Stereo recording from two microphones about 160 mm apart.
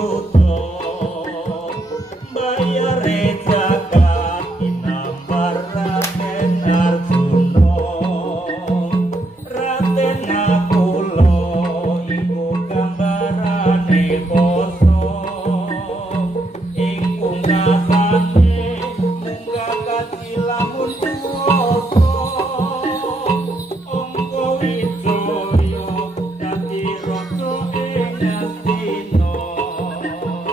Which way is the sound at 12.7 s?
50° left (ahead or behind).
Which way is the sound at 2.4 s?
45° left (ahead or behind).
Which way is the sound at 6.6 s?
50° left (ahead or behind).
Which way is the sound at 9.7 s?
45° left (ahead or behind).